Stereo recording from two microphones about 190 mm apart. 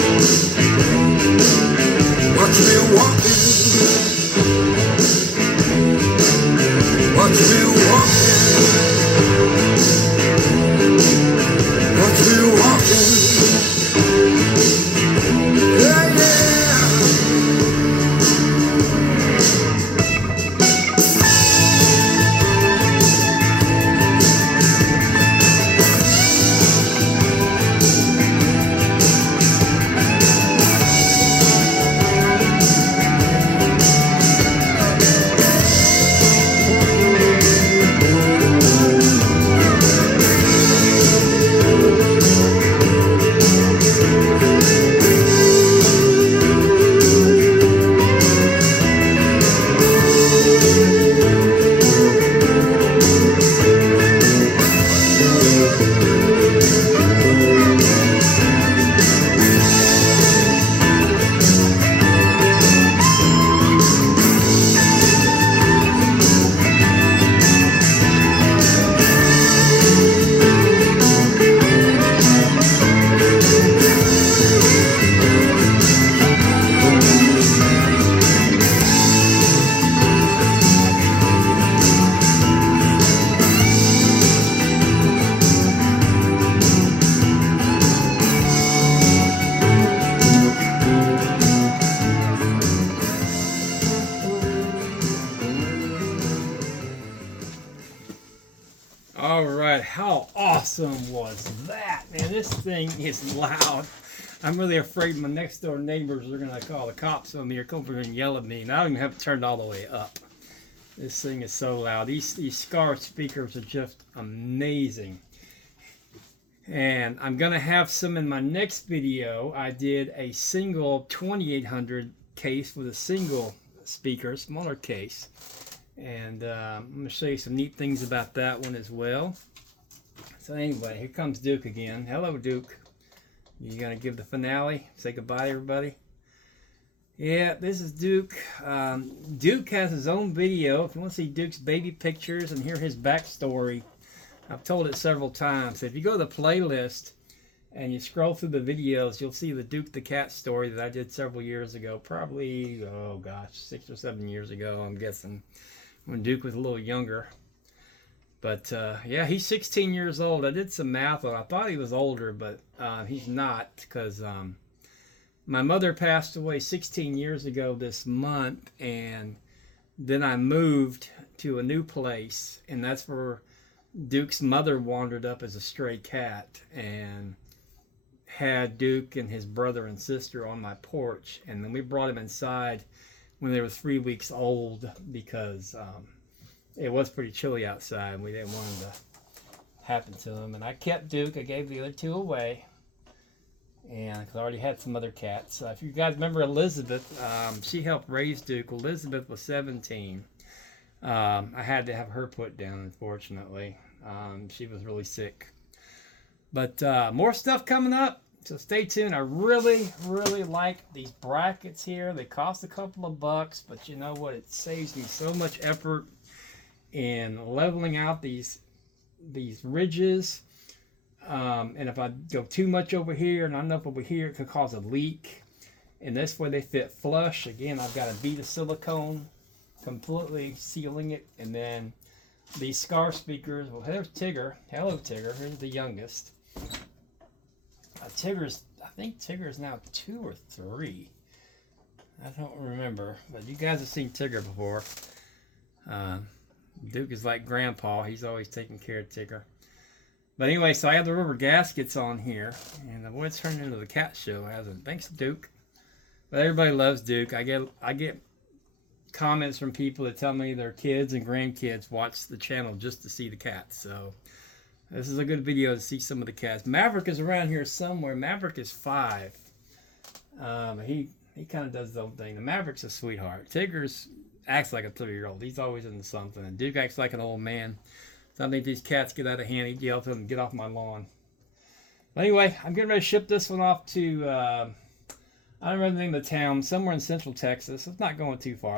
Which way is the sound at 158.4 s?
60° left (ahead or behind).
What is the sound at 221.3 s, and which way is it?
Speech, 50° left (ahead or behind).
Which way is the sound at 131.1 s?
55° left (ahead or behind).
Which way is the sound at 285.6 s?
55° left (ahead or behind).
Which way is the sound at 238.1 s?
40° left (ahead or behind).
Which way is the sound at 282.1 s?
55° left (ahead or behind).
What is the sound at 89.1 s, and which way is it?
Music, 10° right (ahead or behind).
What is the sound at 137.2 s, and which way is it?
Speech, 50° left (ahead or behind).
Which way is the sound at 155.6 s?
60° left (ahead or behind).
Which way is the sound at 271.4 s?
55° left (ahead or behind).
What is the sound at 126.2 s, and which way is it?
Speech, 60° left (ahead or behind).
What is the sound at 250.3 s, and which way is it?
Speech, 60° left (ahead or behind).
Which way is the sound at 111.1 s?
60° left (ahead or behind).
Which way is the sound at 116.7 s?
60° left (ahead or behind).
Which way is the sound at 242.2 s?
40° left (ahead or behind).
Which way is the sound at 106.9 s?
60° left (ahead or behind).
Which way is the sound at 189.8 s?
30° left (ahead or behind).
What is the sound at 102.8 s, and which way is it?
Speech, 55° left (ahead or behind).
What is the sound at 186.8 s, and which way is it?
Speech, 60° left (ahead or behind).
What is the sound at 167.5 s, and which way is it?
Speech, 50° left (ahead or behind).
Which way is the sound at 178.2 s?
60° left (ahead or behind).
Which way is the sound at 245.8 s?
60° left (ahead or behind).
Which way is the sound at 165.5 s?
60° left (ahead or behind).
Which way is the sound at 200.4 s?
60° left (ahead or behind).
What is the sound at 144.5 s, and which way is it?
Speech, 60° left (ahead or behind).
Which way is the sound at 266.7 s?
65° left (ahead or behind).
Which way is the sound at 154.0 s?
60° left (ahead or behind).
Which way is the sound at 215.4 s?
60° left (ahead or behind).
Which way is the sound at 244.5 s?
60° left (ahead or behind).